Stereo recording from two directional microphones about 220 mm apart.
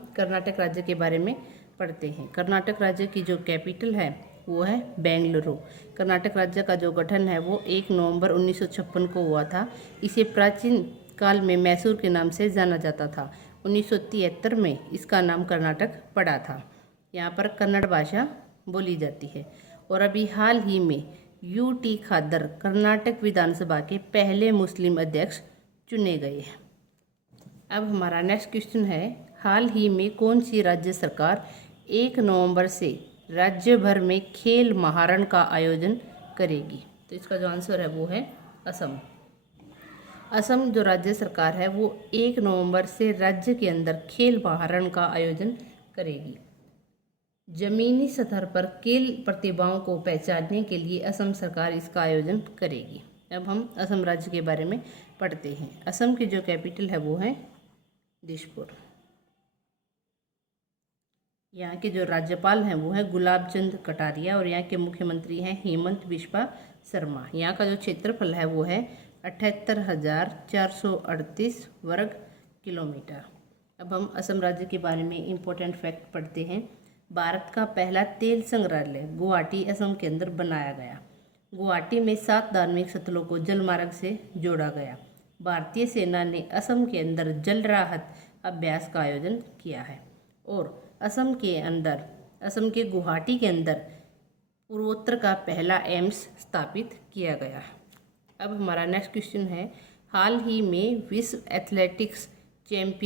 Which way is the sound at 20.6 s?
55° right (ahead or behind).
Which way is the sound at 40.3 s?
50° right (ahead or behind).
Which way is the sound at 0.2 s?
50° right (ahead or behind).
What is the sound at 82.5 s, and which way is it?
A woman's voice, 55° right (ahead or behind).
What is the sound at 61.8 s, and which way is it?
A woman's voice, 55° right (ahead or behind).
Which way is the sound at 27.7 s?
50° right (ahead or behind).